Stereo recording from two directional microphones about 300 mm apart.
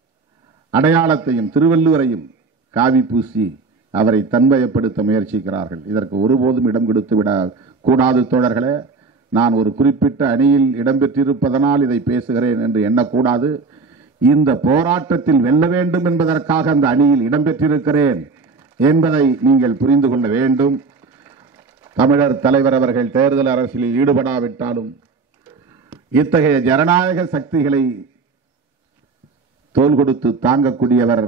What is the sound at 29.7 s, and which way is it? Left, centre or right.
A man's voice, centre.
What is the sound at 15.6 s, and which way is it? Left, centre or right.
A man's voice, centre.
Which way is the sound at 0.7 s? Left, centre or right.
Centre.